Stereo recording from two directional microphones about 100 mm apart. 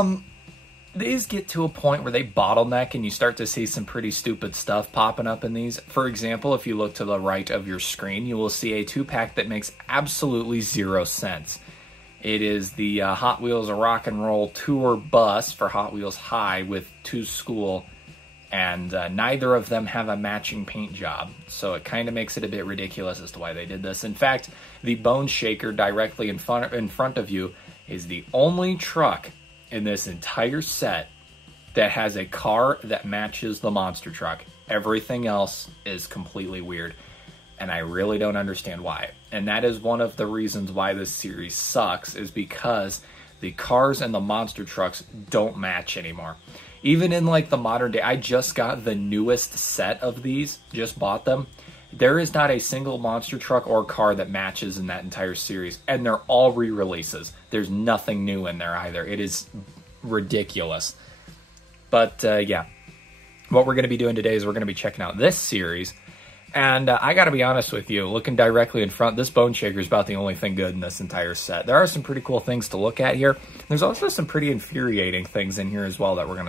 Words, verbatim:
Um, these get to a point where they bottleneck and you start to see some pretty stupid stuff popping up in these. For example, if you look to the right of your screen, you will see a two-pack that makes absolutely zero sense. It is the uh, Hot Wheels Rock and Roll Tour Bus for Hot Wheels High with two School, and uh, neither of them have a matching paint job. So it kind of makes it a bit ridiculous as to why they did this. In fact, the Bone Shaker directly in front, in front of you is the only truck in this entire set that has a car that matches the monster truck. Everything else is completely weird, and I really don't understand why. And that is one of the reasons why this series sucks, is because the cars and the monster trucks don't match anymore. Even in like the modern day, I just got the newest set of these, just bought them. There is not a single monster truck or car that matches in that entire series, and they're all re-releases. There's nothing new in there either. It is ridiculous. But uh, yeah, what we're going to be doing today is we're going to be checking out this series. And uh, I got to be honest with you, looking directly in front, this Bone Shaker is about the only thing good in this entire set. There are some pretty cool things to look at here. There's also some pretty infuriating things in here as well that we're going to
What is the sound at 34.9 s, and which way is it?
Speech, 5° left (ahead or behind).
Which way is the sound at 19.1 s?
15° left (ahead or behind).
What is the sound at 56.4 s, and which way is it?
Speech, 10° left (ahead or behind).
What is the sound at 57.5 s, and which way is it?
Speech, 15° left (ahead or behind).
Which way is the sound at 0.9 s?
15° left (ahead or behind).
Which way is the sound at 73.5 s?
20° left (ahead or behind).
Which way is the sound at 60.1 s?
35° right (ahead or behind).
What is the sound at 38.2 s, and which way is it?
Speech, 20° left (ahead or behind).